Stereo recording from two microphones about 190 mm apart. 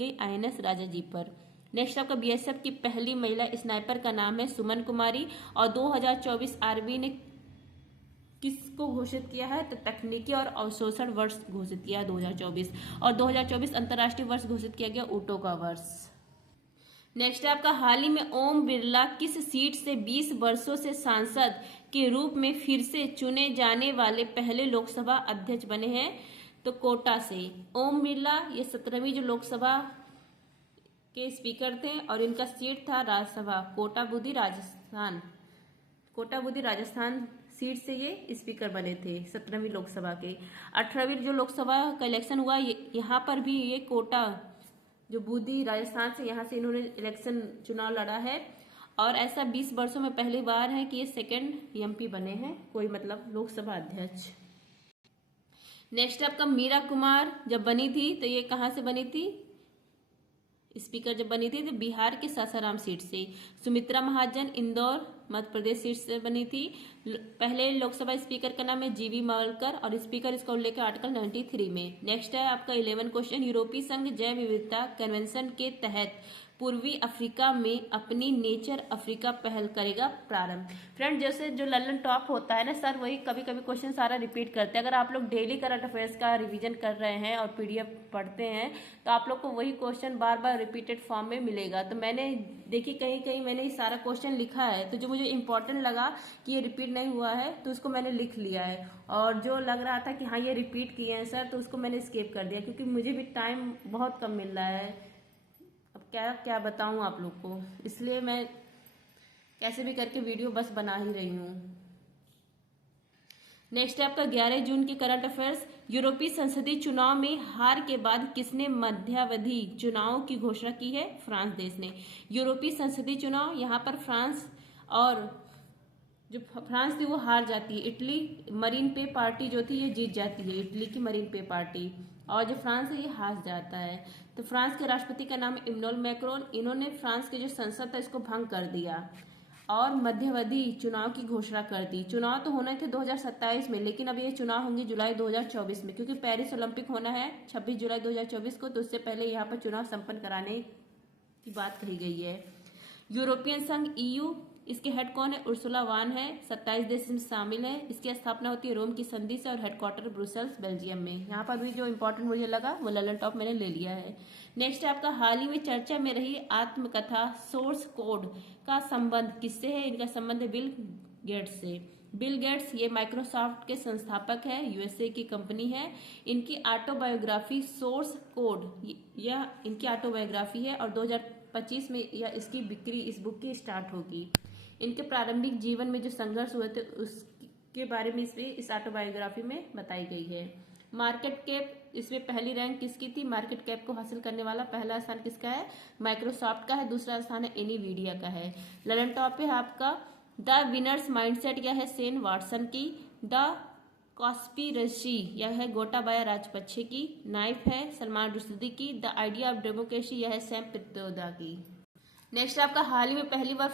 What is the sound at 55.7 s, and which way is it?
A woman's voice, 25° right (ahead or behind).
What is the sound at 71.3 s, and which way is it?
A woman's voice, 25° right (ahead or behind).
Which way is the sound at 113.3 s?
20° right (ahead or behind).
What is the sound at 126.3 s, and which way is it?
A woman's voice, 20° right (ahead or behind).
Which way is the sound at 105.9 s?
15° right (ahead or behind).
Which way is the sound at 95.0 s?
20° right (ahead or behind).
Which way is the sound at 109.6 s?
15° right (ahead or behind).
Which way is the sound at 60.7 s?
25° right (ahead or behind).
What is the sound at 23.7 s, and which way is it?
A woman's voice, 30° right (ahead or behind).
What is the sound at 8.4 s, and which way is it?
A woman's voice, 20° right (ahead or behind).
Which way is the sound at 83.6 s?
10° left (ahead or behind).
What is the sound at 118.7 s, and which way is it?
A woman's voice, 30° right (ahead or behind).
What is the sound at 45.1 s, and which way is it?
A woman's voice, 15° right (ahead or behind).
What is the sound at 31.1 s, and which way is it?
A woman's voice, 25° right (ahead or behind).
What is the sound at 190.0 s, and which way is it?
A woman's voice, 15° right (ahead or behind).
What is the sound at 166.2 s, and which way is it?
A woman's voice, 30° right (ahead or behind).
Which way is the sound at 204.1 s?
30° right (ahead or behind).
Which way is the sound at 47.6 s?
20° right (ahead or behind).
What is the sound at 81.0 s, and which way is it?
A woman's voice, centre (ahead or behind).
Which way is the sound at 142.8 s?
20° right (ahead or behind).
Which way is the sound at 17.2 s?
25° right (ahead or behind).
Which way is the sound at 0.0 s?
30° right (ahead or behind).